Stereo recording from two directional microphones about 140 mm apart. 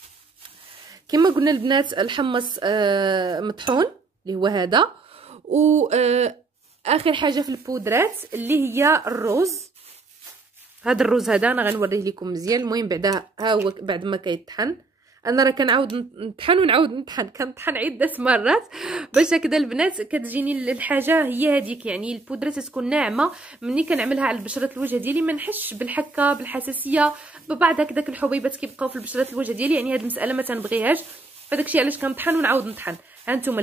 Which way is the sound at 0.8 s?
25° right (ahead or behind).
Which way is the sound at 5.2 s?
50° right (ahead or behind).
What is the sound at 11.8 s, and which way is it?
Speech, 25° right (ahead or behind).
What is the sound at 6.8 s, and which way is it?
Speech, 45° right (ahead or behind).